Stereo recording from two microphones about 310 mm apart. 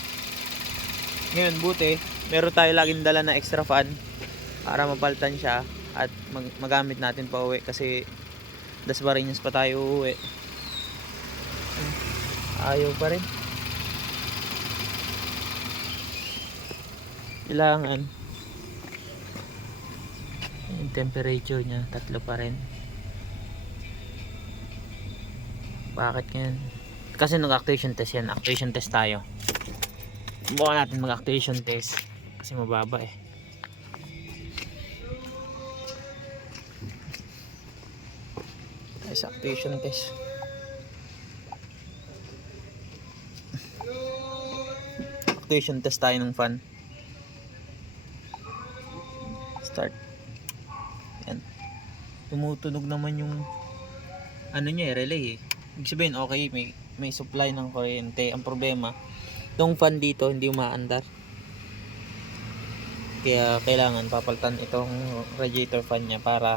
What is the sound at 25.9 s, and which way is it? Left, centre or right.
Speech, centre.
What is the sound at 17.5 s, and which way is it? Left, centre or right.
Speech, centre.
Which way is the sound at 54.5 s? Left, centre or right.
Centre.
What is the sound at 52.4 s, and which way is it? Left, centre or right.
Speech, centre.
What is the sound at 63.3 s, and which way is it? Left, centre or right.
Speech, centre.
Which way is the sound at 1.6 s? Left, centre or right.
Centre.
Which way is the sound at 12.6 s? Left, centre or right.
Centre.